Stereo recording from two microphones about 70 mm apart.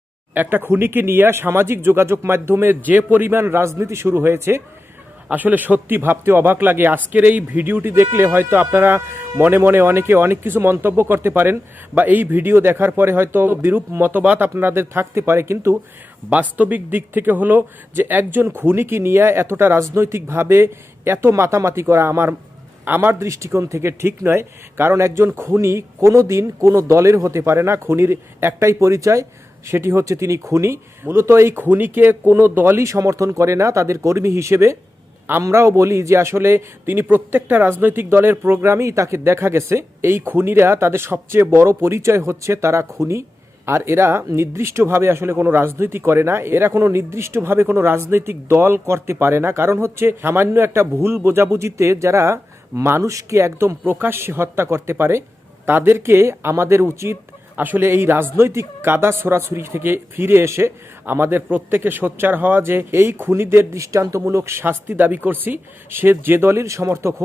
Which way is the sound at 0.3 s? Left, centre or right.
Right.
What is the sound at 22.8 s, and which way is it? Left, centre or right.
Speech, right.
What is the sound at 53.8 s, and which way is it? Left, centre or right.
Speech, right.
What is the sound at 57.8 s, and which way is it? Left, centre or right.
Speech, right.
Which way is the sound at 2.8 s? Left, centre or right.
Right.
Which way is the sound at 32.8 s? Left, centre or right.
Right.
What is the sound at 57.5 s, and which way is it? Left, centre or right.
A man's voice, right.